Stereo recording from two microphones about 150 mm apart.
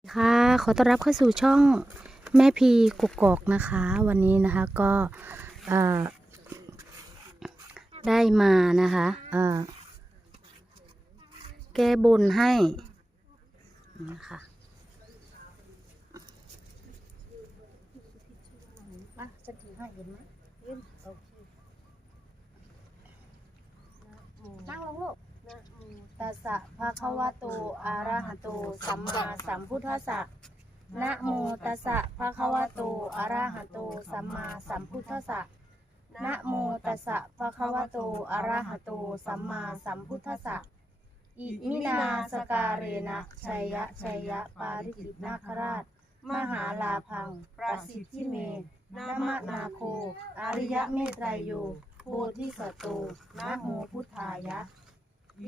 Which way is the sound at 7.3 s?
5° right (ahead or behind).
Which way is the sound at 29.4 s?
5° right (ahead or behind).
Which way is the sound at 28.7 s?
30° left (ahead or behind).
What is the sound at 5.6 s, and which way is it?
Dog, 15° right (ahead or behind).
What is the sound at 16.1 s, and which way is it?
Dog, 20° right (ahead or behind).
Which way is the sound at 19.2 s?
15° right (ahead or behind).